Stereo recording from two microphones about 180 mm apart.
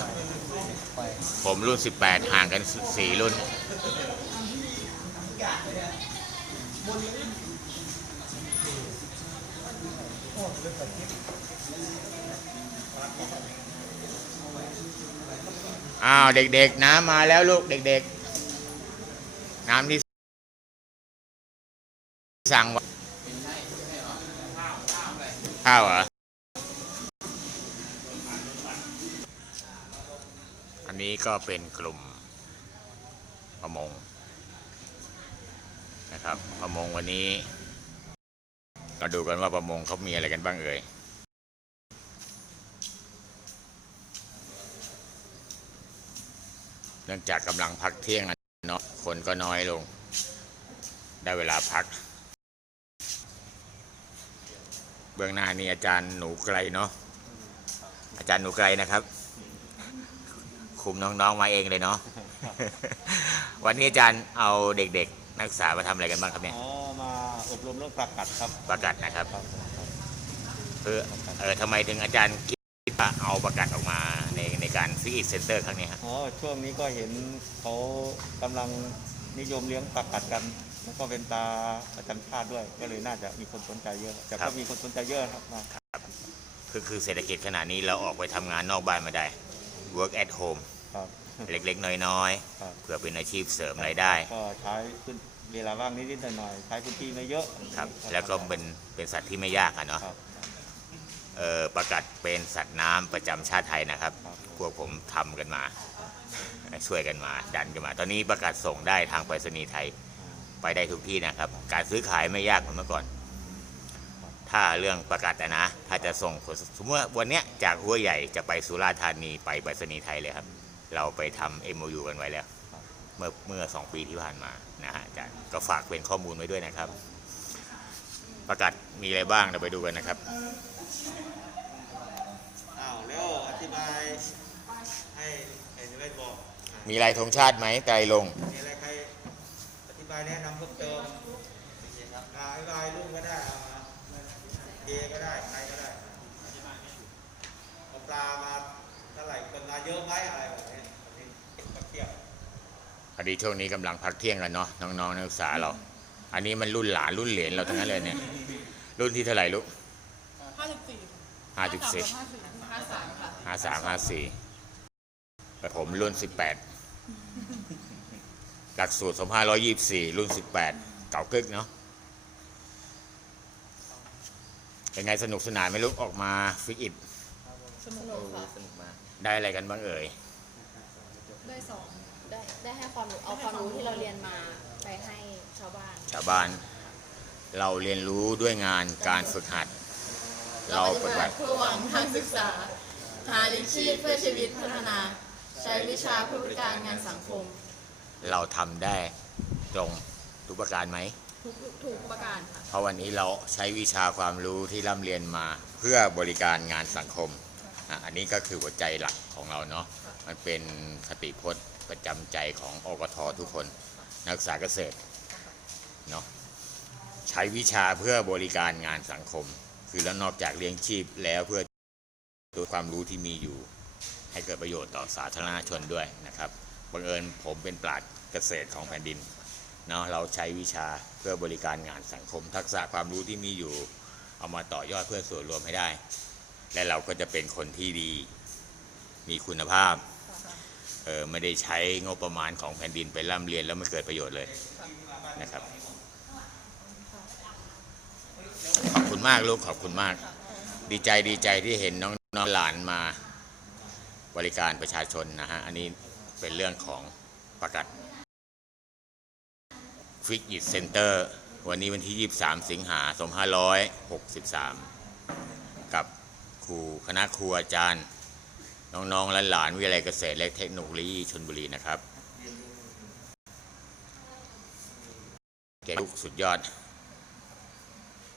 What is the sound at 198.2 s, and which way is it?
Speech, centre (ahead or behind).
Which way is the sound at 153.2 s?
5° left (ahead or behind).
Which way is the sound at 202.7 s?
Centre (ahead or behind).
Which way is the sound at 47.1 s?
10° left (ahead or behind).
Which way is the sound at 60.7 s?
15° left (ahead or behind).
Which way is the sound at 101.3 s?
Centre (ahead or behind).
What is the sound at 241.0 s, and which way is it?
Speech, 5° left (ahead or behind).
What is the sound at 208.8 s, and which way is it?
Speech, centre (ahead or behind).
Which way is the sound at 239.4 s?
15° left (ahead or behind).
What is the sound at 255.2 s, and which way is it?
Speech, 5° left (ahead or behind).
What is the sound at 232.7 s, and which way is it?
Speech, centre (ahead or behind).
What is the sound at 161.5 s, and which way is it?
Speech, 5° left (ahead or behind).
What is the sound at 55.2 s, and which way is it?
Speech, 5° left (ahead or behind).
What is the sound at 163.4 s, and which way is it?
Speech, 5° left (ahead or behind).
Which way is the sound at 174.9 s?
5° left (ahead or behind).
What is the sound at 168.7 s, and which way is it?
Speech, 5° left (ahead or behind).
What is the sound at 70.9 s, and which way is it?
Speech, 5° left (ahead or behind).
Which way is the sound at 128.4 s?
Centre (ahead or behind).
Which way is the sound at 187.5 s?
5° left (ahead or behind).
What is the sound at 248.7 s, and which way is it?
Speech, centre (ahead or behind).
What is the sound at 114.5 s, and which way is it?
Speech, centre (ahead or behind).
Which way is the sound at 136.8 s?
5° left (ahead or behind).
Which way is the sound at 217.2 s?
Centre (ahead or behind).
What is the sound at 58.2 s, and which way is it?
Speech, 10° left (ahead or behind).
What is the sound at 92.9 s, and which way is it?
Speech, centre (ahead or behind).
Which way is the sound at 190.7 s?
Centre (ahead or behind).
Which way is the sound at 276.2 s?
5° left (ahead or behind).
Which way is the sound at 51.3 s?
10° left (ahead or behind).